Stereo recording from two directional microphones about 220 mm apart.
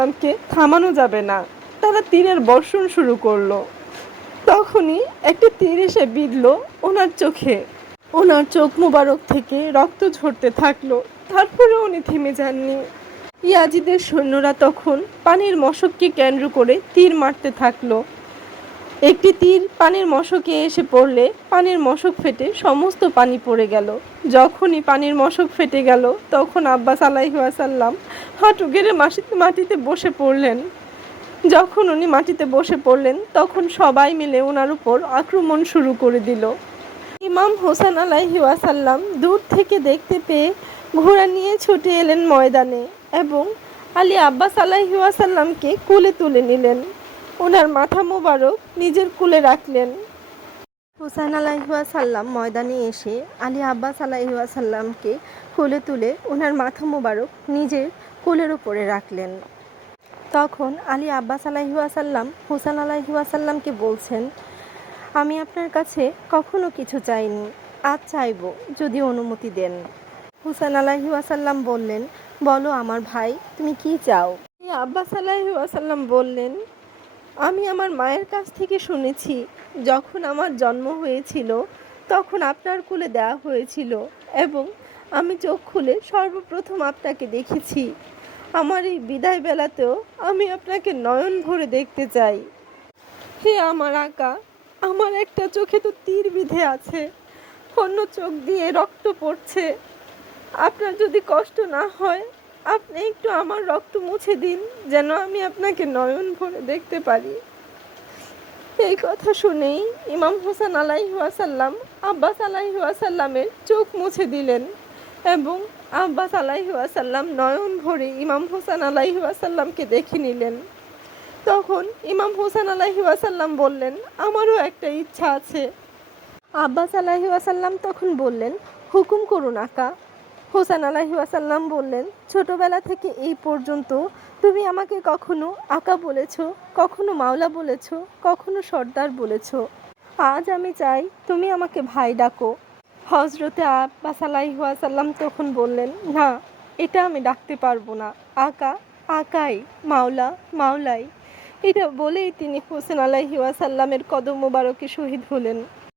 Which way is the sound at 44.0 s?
5° right (ahead or behind).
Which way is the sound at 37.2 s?
10° right (ahead or behind).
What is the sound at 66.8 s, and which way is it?
Speech, 5° right (ahead or behind).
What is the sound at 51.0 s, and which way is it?
A woman's voice, 10° right (ahead or behind).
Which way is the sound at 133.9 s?
10° right (ahead or behind).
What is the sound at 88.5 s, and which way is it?
A woman's voice, 15° right (ahead or behind).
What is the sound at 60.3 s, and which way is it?
Speech, 10° left (ahead or behind).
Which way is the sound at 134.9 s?
15° right (ahead or behind).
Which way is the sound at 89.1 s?
15° right (ahead or behind).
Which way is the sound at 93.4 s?
25° right (ahead or behind).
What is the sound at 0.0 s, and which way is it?
Speech, 15° right (ahead or behind).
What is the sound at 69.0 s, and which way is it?
Speech, 5° left (ahead or behind).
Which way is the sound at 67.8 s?
10° left (ahead or behind).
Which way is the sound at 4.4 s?
15° right (ahead or behind).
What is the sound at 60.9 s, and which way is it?
A woman's voice, 10° right (ahead or behind).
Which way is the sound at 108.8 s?
15° right (ahead or behind).